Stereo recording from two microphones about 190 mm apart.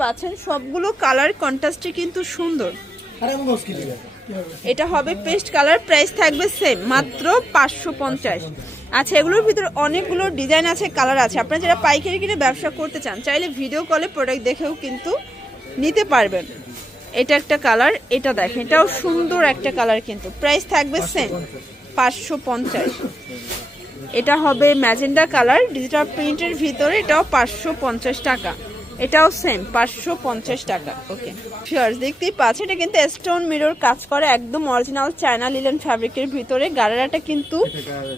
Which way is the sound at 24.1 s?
10° left (ahead or behind).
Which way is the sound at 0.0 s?
10° left (ahead or behind).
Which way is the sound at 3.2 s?
60° left (ahead or behind).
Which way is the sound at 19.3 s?
5° left (ahead or behind).